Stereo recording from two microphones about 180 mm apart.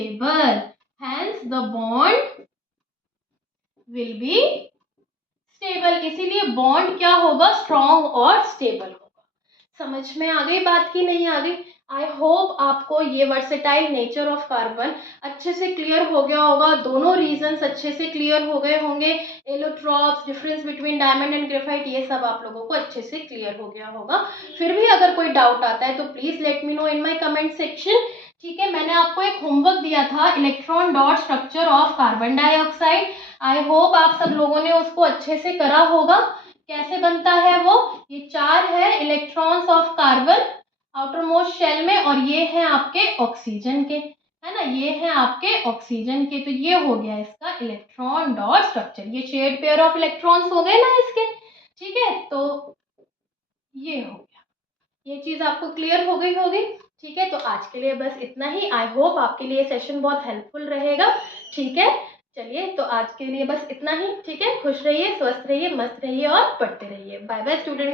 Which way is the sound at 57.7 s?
10° right (ahead or behind).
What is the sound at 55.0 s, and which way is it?
A woman's voice, 15° right (ahead or behind).